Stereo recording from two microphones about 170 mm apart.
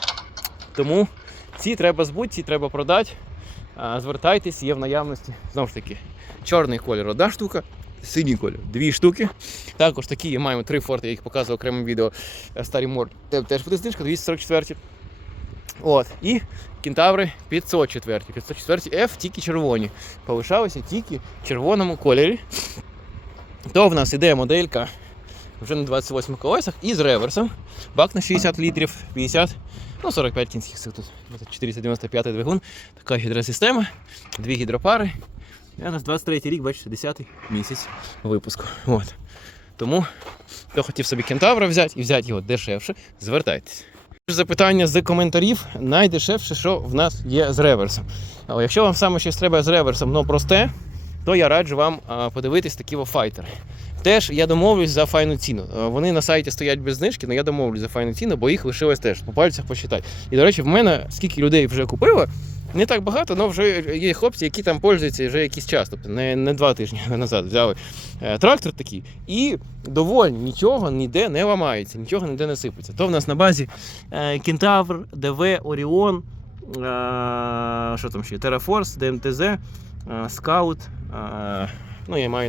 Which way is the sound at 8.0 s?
Centre (ahead or behind).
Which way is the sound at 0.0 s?
Centre (ahead or behind).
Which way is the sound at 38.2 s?
30° left (ahead or behind).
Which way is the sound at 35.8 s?
10° left (ahead or behind).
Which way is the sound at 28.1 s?
20° right (ahead or behind).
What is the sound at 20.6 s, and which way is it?
Speech, 20° right (ahead or behind).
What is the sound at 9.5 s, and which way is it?
Speech, centre (ahead or behind).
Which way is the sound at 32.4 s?
Centre (ahead or behind).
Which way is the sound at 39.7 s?
5° right (ahead or behind).